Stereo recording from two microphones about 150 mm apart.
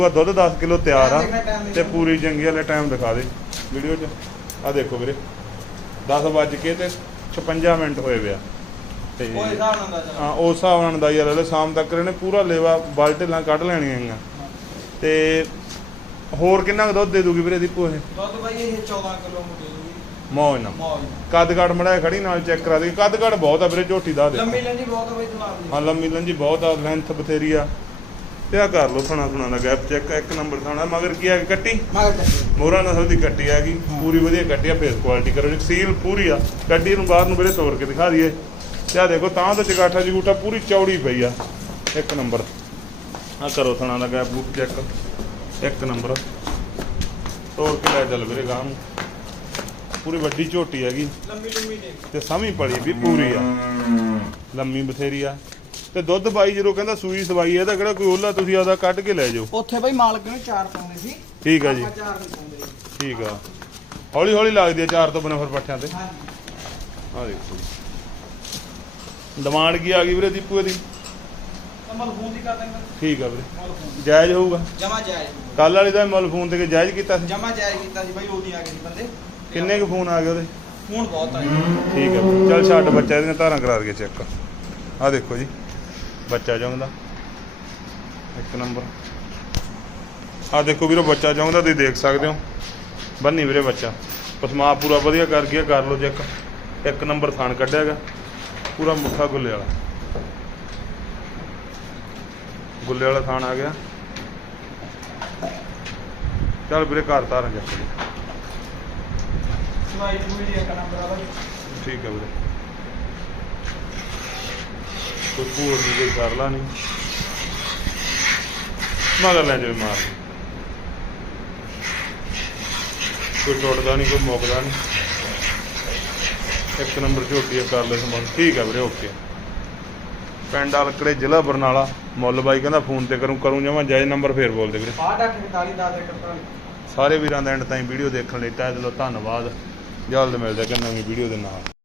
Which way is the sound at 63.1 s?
Centre (ahead or behind).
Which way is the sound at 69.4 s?
5° right (ahead or behind).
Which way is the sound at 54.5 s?
10° right (ahead or behind).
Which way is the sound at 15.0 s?
Centre (ahead or behind).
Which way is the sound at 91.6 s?
Centre (ahead or behind).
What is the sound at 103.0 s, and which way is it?
A man's voice, 5° right (ahead or behind).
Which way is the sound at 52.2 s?
10° right (ahead or behind).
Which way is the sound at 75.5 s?
10° right (ahead or behind).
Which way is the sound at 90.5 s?
15° left (ahead or behind).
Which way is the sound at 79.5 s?
10° right (ahead or behind).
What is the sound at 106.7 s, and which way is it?
A man's voice, 5° right (ahead or behind).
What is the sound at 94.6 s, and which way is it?
A man's voice, 5° right (ahead or behind).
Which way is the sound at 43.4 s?
5° right (ahead or behind).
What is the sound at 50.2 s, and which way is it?
A man's voice, 5° right (ahead or behind).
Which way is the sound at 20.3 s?
Centre (ahead or behind).